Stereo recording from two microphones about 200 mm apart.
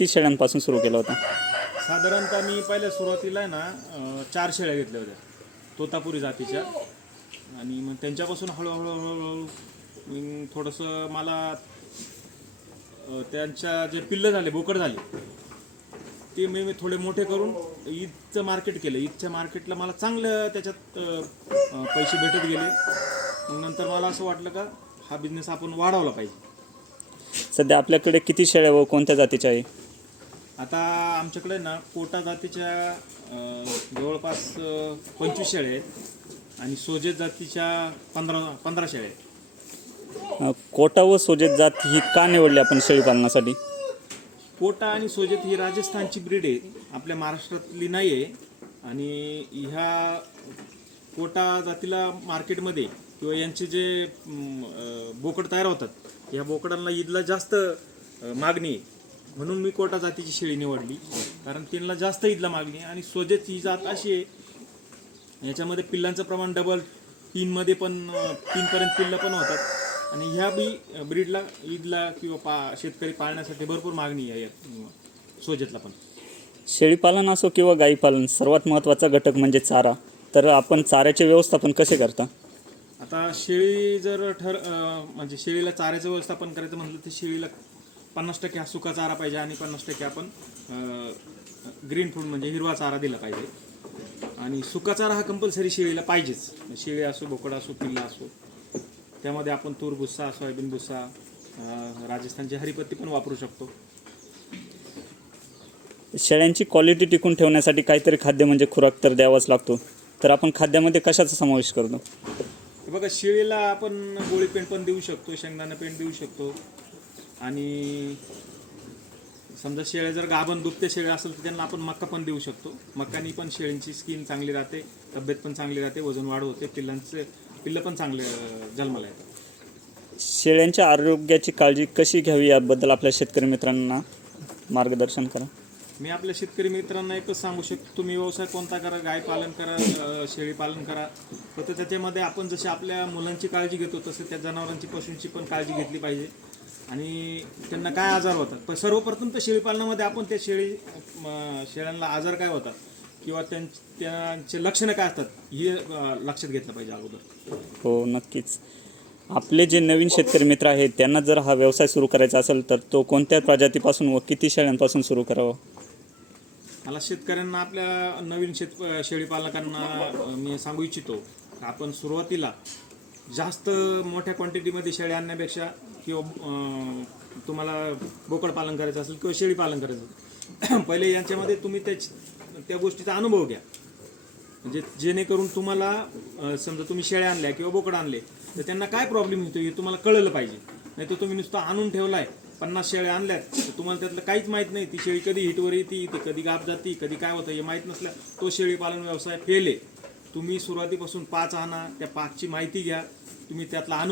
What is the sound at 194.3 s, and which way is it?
Speech, 20° right (ahead or behind).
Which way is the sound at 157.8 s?
25° right (ahead or behind).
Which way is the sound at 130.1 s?
30° right (ahead or behind).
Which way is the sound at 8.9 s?
65° right (ahead or behind).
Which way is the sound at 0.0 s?
25° right (ahead or behind).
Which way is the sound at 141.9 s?
20° right (ahead or behind).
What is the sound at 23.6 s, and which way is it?
Speech, 20° right (ahead or behind).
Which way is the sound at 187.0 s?
20° right (ahead or behind).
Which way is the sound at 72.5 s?
20° right (ahead or behind).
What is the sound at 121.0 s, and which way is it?
Speech, 65° right (ahead or behind).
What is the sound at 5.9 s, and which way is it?
Speech, 25° right (ahead or behind).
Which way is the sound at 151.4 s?
20° right (ahead or behind).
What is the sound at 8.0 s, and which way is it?
Speech, 20° right (ahead or behind).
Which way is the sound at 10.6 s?
25° right (ahead or behind).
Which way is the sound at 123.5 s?
20° right (ahead or behind).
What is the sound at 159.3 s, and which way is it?
A man's voice, 25° right (ahead or behind).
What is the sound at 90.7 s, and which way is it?
Pigeon, 20° right (ahead or behind).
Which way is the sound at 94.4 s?
20° right (ahead or behind).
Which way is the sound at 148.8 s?
20° right (ahead or behind).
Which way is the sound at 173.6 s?
20° right (ahead or behind).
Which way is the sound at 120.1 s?
20° right (ahead or behind).